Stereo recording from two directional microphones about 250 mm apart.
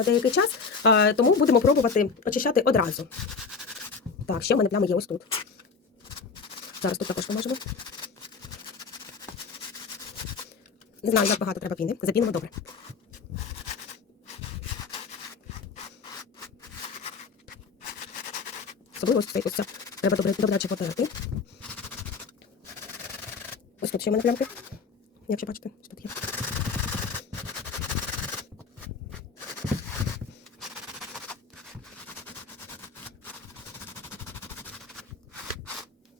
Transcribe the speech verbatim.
деякий час, тому будемо пробувати очищати одразу. Так, ще в мене плями є ось тут. Зараз тут також помажемо. Не знаю, як багато треба піни. Запінимо добре. Особливо ось цей, ось ця. Треба добре, добряче потерти. Ось тут ще в мене плямки. Якщо бачите, ось тут є.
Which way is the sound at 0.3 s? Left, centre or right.
Left.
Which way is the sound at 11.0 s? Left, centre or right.
Left.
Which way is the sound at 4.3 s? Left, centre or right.
Left.